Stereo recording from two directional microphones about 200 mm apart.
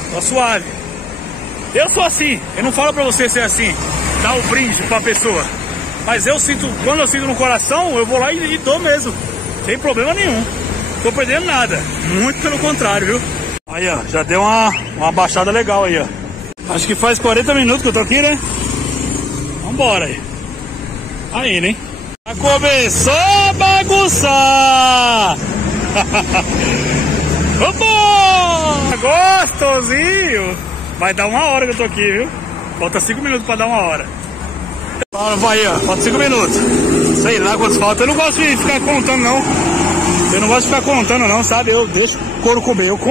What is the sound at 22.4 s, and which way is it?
Speech, centre (ahead or behind).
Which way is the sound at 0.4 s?
5° right (ahead or behind).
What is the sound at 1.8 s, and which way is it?
Speech, 10° right (ahead or behind).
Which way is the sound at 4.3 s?
10° right (ahead or behind).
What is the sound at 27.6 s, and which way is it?
Speech, 5° right (ahead or behind).